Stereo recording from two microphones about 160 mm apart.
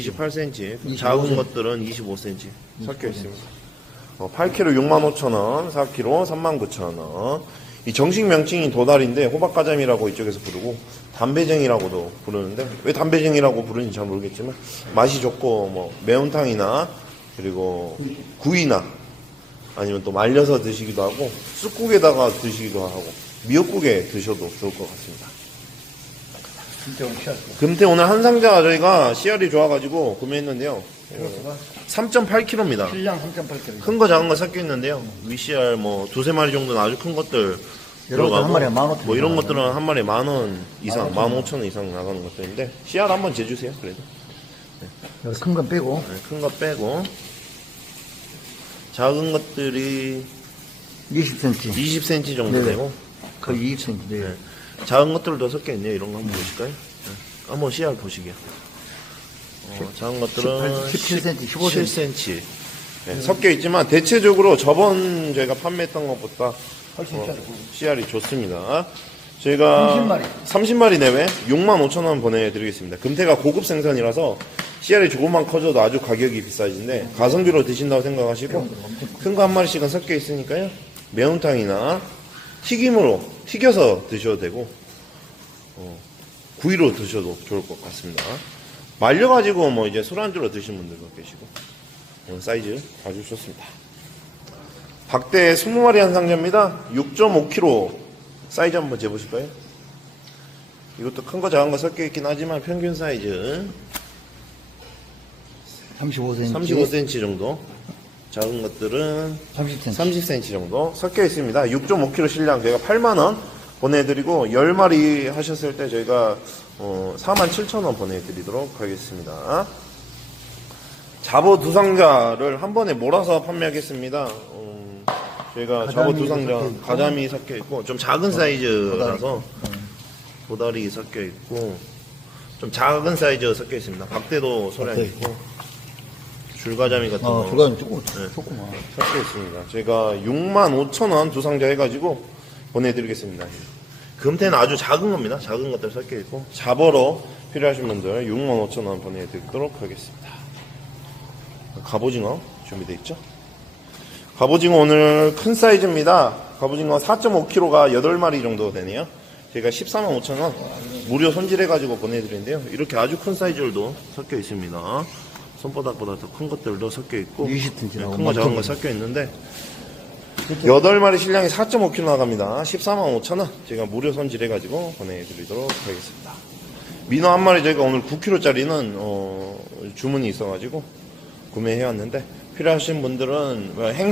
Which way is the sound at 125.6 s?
5° left (ahead or behind).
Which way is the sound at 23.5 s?
Centre (ahead or behind).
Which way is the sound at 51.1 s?
15° left (ahead or behind).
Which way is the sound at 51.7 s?
Centre (ahead or behind).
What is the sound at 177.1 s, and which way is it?
A man's voice, centre (ahead or behind).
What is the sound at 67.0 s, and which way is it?
Speech, 20° left (ahead or behind).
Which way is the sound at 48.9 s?
5° right (ahead or behind).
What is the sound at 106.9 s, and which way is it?
A man's voice, centre (ahead or behind).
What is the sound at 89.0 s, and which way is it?
Speech, centre (ahead or behind).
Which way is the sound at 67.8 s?
Centre (ahead or behind).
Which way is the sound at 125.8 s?
15° right (ahead or behind).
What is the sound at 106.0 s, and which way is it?
A man's voice, 40° right (ahead or behind).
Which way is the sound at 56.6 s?
10° right (ahead or behind).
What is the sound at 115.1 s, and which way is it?
A man's voice, centre (ahead or behind).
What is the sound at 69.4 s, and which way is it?
A man's voice, centre (ahead or behind).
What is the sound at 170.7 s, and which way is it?
A man's voice, 15° left (ahead or behind).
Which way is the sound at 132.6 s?
Centre (ahead or behind).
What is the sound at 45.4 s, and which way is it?
Speech, 30° left (ahead or behind).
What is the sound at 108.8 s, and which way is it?
A man's voice, centre (ahead or behind).